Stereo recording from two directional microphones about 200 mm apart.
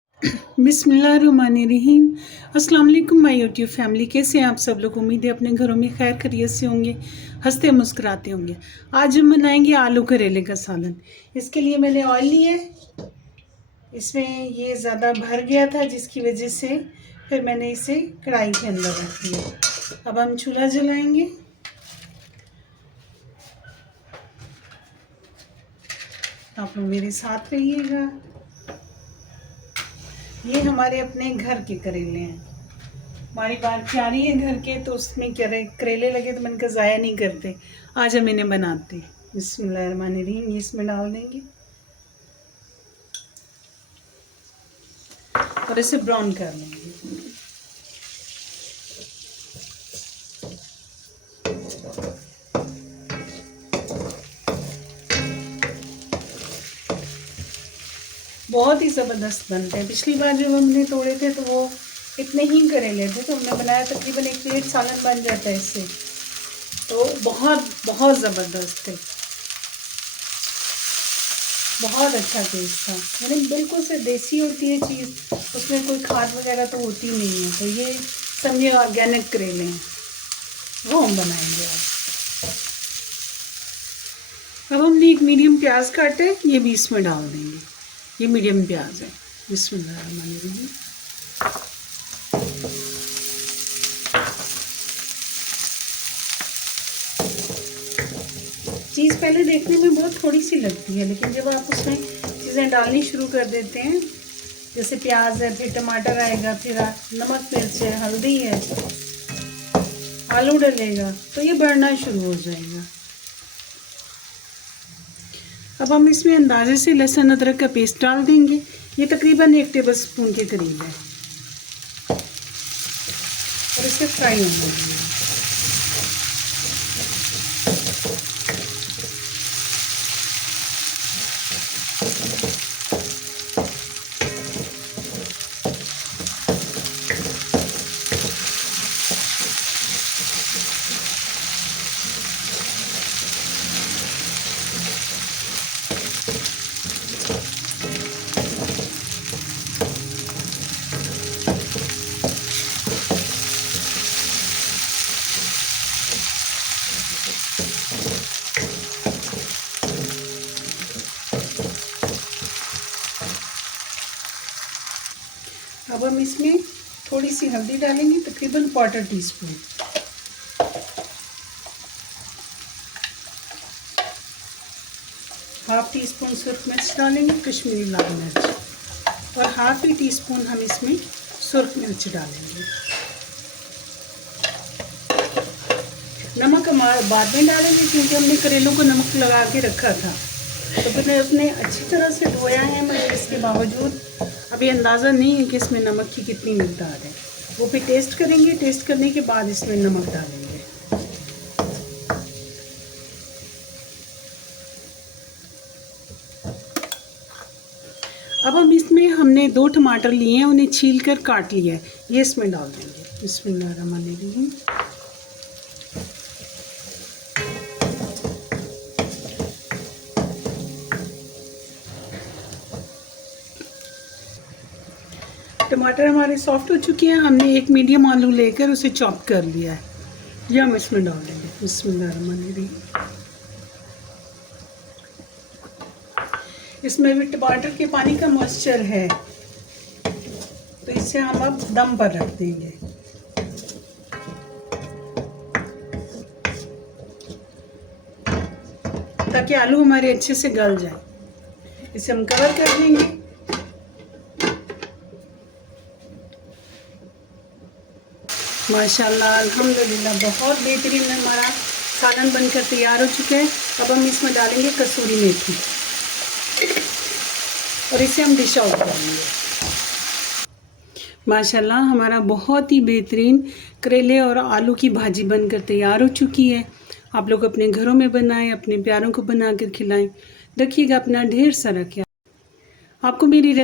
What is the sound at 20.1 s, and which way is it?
Speech, 35° left (ahead or behind).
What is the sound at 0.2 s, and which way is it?
Speech, 55° left (ahead or behind).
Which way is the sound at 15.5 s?
30° left (ahead or behind).